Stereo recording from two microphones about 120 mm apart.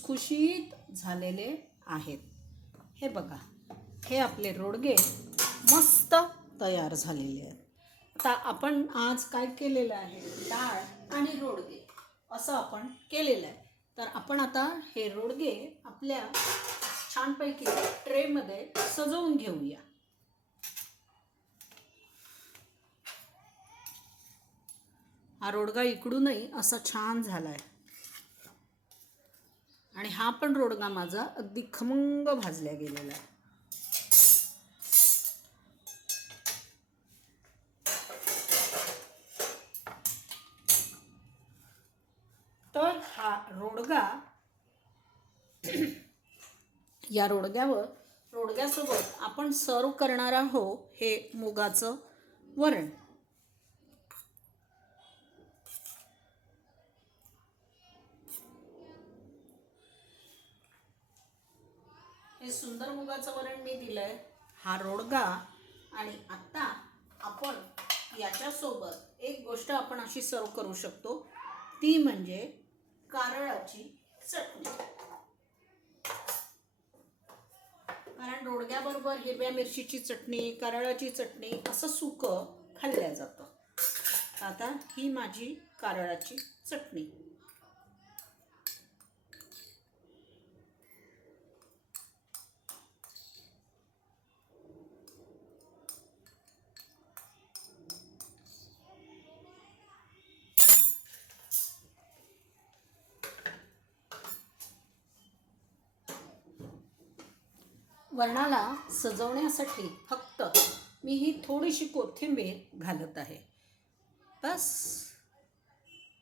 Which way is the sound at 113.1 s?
5° right (ahead or behind).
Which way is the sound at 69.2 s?
20° right (ahead or behind).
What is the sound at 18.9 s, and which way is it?
A woman's voice, 10° right (ahead or behind).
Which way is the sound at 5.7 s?
15° right (ahead or behind).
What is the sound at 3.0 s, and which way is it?
Cutlery, centre (ahead or behind).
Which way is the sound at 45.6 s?
25° right (ahead or behind).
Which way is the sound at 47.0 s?
30° left (ahead or behind).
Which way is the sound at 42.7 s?
15° right (ahead or behind).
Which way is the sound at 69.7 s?
20° right (ahead or behind).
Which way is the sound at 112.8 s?
15° right (ahead or behind).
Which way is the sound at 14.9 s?
Centre (ahead or behind).